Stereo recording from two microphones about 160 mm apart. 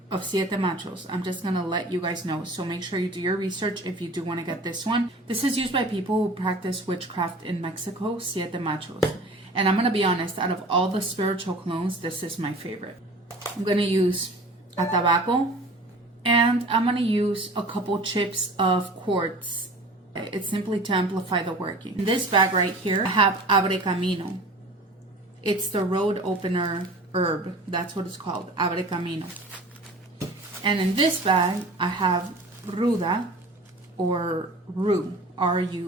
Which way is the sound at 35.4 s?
30° right (ahead or behind).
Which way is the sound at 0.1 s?
30° right (ahead or behind).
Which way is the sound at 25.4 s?
30° right (ahead or behind).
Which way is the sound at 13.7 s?
30° right (ahead or behind).